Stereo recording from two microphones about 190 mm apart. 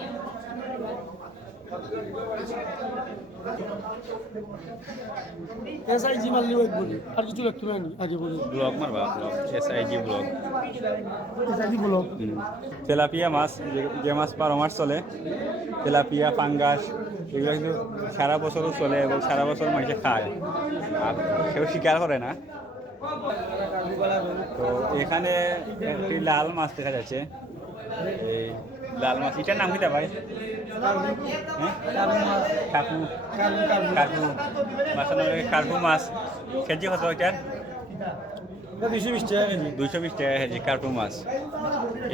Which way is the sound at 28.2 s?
15° right (ahead or behind).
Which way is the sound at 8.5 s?
Centre (ahead or behind).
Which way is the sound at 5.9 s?
40° left (ahead or behind).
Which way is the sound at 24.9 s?
20° right (ahead or behind).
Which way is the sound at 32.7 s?
15° right (ahead or behind).